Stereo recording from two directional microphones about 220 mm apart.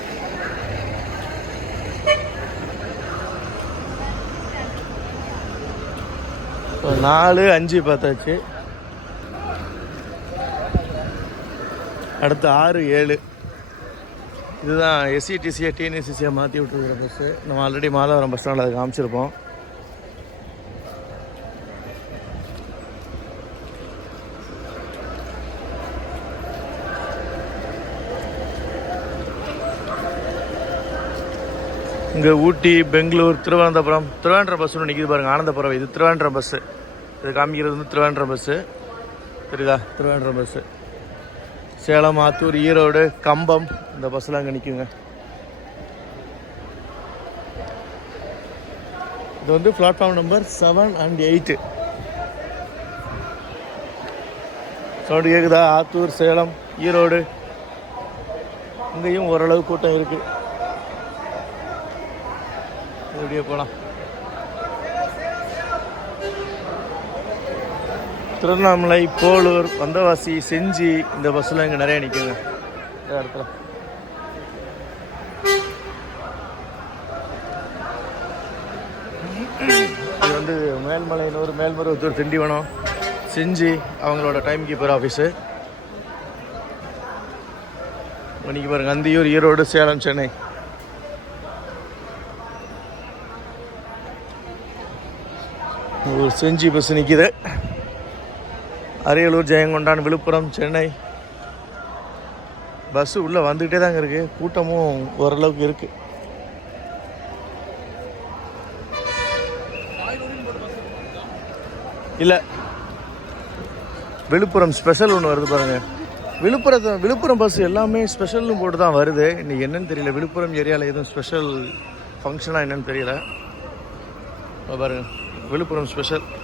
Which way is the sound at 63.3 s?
Centre (ahead or behind).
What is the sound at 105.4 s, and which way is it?
A man's voice, 25° right (ahead or behind).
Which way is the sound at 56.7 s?
5° right (ahead or behind).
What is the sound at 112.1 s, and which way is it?
A man's voice, 5° left (ahead or behind).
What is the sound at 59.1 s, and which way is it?
Speech, 5° right (ahead or behind).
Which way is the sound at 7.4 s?
Centre (ahead or behind).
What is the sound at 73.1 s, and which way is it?
Speech, 15° right (ahead or behind).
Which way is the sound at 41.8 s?
Centre (ahead or behind).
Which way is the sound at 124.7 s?
5° right (ahead or behind).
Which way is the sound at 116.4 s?
20° right (ahead or behind).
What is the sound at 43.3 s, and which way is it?
Speech, 25° right (ahead or behind).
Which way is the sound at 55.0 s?
10° right (ahead or behind).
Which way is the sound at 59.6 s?
25° right (ahead or behind).